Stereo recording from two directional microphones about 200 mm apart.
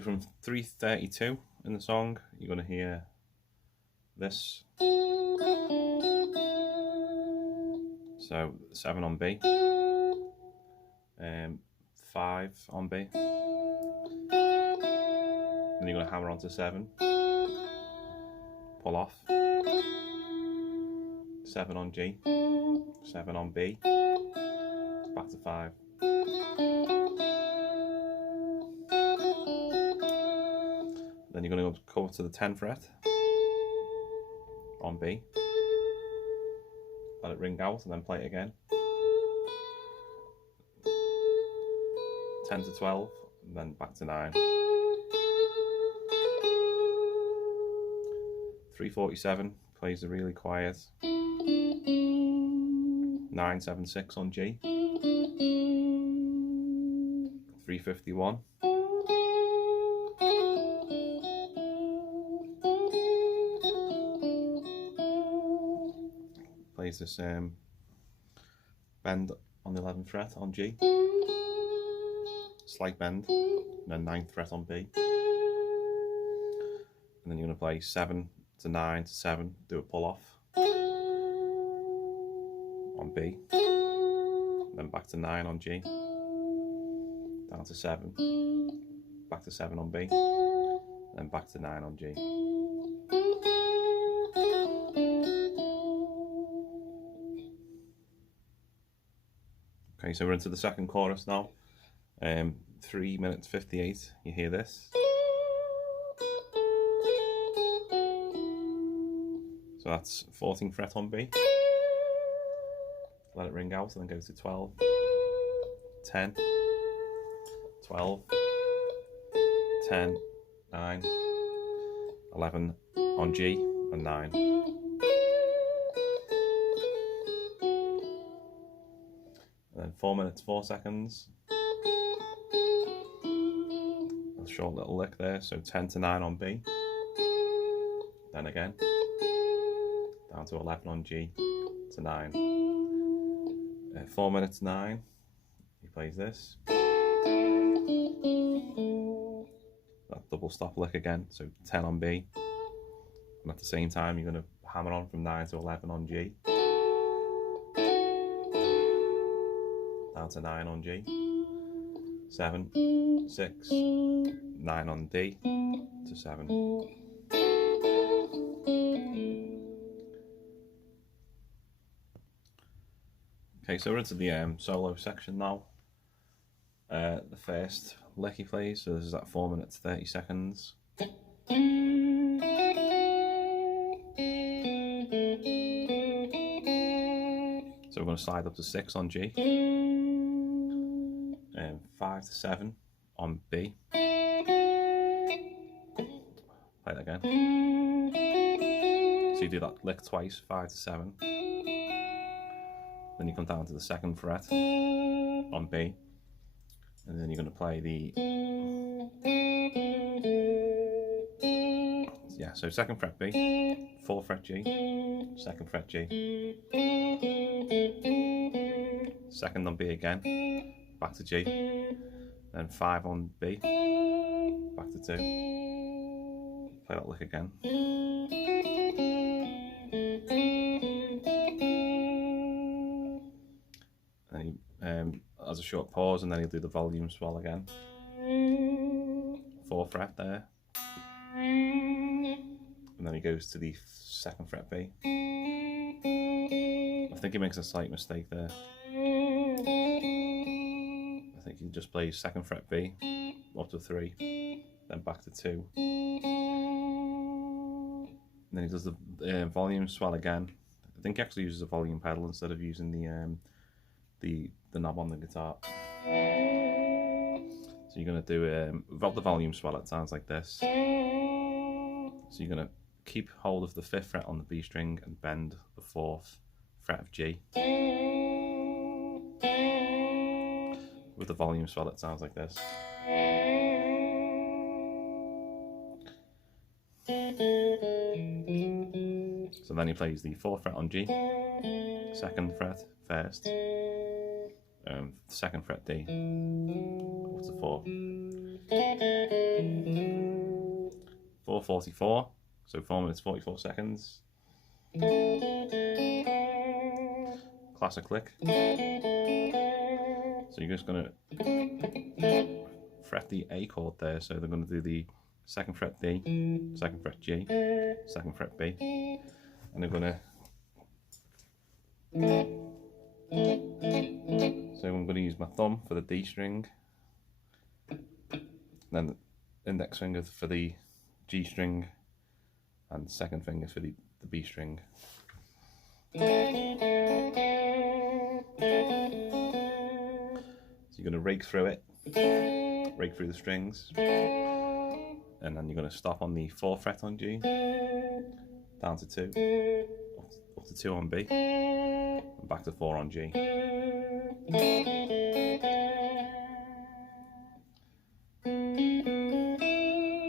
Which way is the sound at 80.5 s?
40° left (ahead or behind).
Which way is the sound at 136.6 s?
40° left (ahead or behind).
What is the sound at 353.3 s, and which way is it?
Music, 40° left (ahead or behind).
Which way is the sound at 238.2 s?
40° left (ahead or behind).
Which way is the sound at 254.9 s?
Centre (ahead or behind).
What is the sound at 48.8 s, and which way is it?
Speech, centre (ahead or behind).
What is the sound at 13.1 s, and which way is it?
Music, 40° left (ahead or behind).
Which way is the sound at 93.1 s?
35° left (ahead or behind).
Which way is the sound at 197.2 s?
40° left (ahead or behind).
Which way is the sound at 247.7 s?
Centre (ahead or behind).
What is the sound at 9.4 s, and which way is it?
Music, 40° left (ahead or behind).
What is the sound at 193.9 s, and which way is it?
Music, 40° left (ahead or behind).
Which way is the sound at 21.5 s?
5° left (ahead or behind).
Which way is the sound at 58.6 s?
35° left (ahead or behind).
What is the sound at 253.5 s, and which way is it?
Speech, centre (ahead or behind).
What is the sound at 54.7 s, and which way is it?
Music, 35° left (ahead or behind).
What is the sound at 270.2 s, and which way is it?
Speech, centre (ahead or behind).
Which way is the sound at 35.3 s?
35° left (ahead or behind).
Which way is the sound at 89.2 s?
5° left (ahead or behind).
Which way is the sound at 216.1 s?
35° left (ahead or behind).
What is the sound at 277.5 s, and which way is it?
Music, 35° left (ahead or behind).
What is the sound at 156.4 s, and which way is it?
Music, 40° left (ahead or behind).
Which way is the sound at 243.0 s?
5° left (ahead or behind).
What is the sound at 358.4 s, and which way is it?
Music, 40° left (ahead or behind).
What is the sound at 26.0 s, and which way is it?
Music, 40° left (ahead or behind).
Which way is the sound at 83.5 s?
35° left (ahead or behind).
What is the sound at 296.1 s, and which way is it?
Music, 40° left (ahead or behind).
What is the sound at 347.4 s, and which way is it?
Music, 40° left (ahead or behind).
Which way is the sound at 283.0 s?
40° left (ahead or behind).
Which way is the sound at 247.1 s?
Centre (ahead or behind).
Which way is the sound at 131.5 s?
40° left (ahead or behind).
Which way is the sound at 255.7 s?
35° left (ahead or behind).